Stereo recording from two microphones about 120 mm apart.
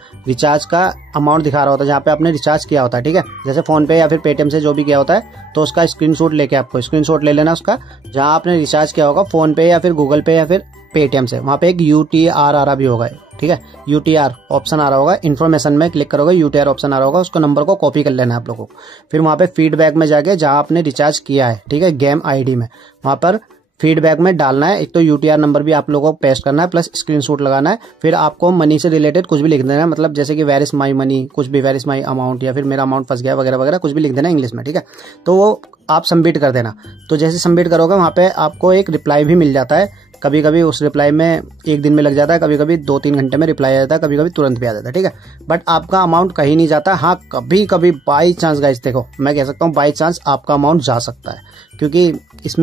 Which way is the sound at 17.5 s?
40° right (ahead or behind).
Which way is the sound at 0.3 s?
40° right (ahead or behind).